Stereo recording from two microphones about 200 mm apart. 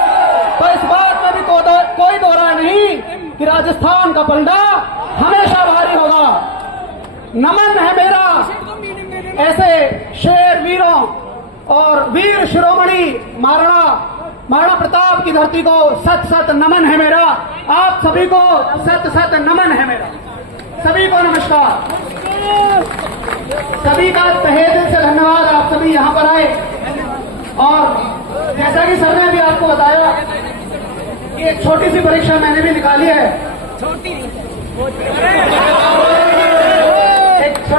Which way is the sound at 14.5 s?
35° left (ahead or behind).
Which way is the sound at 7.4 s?
35° left (ahead or behind).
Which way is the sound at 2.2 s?
30° left (ahead or behind).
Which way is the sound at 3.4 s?
30° left (ahead or behind).